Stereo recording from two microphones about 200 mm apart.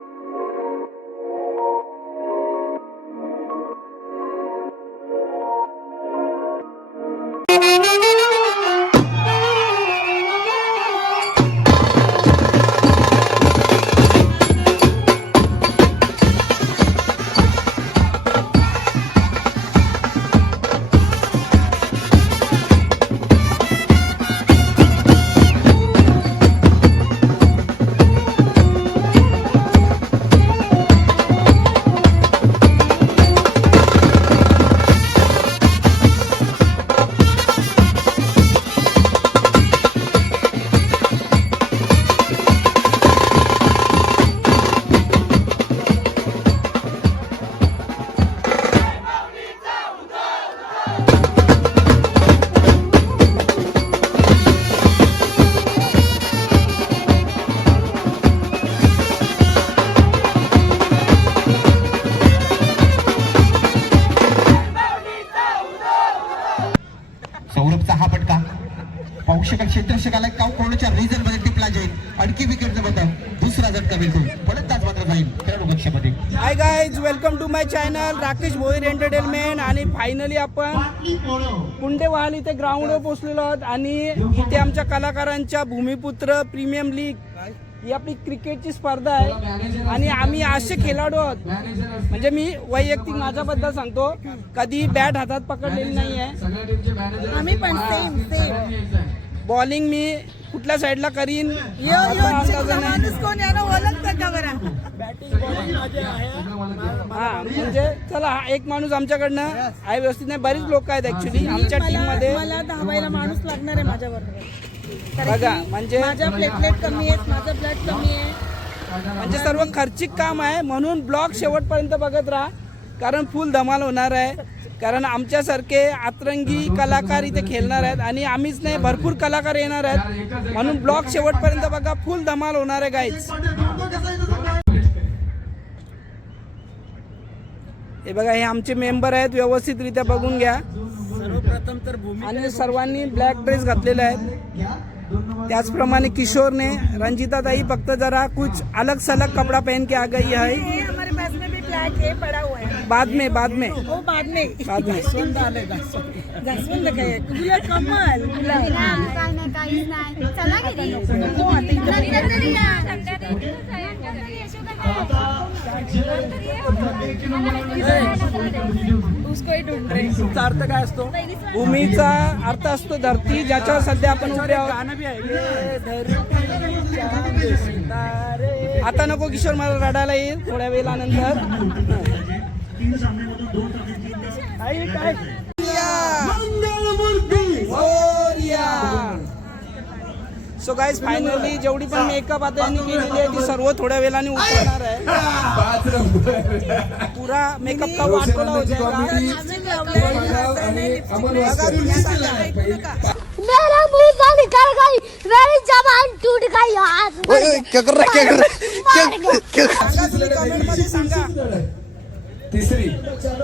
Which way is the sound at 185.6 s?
Centre (ahead or behind).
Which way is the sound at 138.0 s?
5° left (ahead or behind).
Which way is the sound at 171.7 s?
10° right (ahead or behind).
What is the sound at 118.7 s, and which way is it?
Speech, centre (ahead or behind).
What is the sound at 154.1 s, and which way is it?
Speech, 35° left (ahead or behind).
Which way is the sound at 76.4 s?
Centre (ahead or behind).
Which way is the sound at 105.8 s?
25° left (ahead or behind).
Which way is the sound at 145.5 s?
10° left (ahead or behind).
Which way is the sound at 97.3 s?
20° left (ahead or behind).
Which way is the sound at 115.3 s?
Centre (ahead or behind).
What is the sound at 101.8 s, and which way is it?
Speech, 20° left (ahead or behind).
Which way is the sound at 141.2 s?
70° left (ahead or behind).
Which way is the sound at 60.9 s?
Centre (ahead or behind).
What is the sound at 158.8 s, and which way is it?
Speech, 5° left (ahead or behind).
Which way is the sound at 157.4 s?
65° left (ahead or behind).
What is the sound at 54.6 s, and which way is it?
Music, centre (ahead or behind).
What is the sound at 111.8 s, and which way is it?
Speech, 20° left (ahead or behind).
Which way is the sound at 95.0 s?
Centre (ahead or behind).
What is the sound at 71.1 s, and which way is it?
A man's voice, 55° right (ahead or behind).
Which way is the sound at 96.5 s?
20° right (ahead or behind).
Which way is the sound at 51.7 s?
20° right (ahead or behind).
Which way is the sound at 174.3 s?
Centre (ahead or behind).